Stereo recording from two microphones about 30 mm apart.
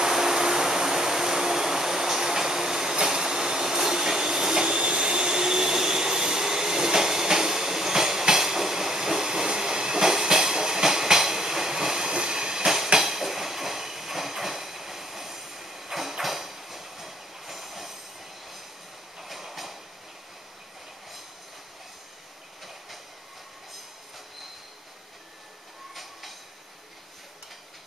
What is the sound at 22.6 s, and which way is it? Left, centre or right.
Train, centre.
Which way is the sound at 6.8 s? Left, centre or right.
Right.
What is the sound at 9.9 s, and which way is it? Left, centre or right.
Train, centre.